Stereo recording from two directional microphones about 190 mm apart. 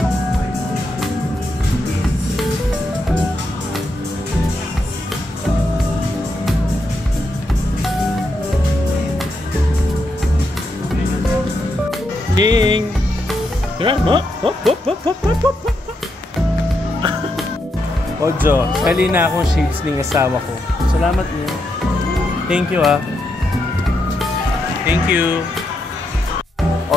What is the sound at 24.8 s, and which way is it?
Speech, 10° right (ahead or behind).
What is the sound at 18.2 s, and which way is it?
Speech, 10° right (ahead or behind).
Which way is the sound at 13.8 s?
25° right (ahead or behind).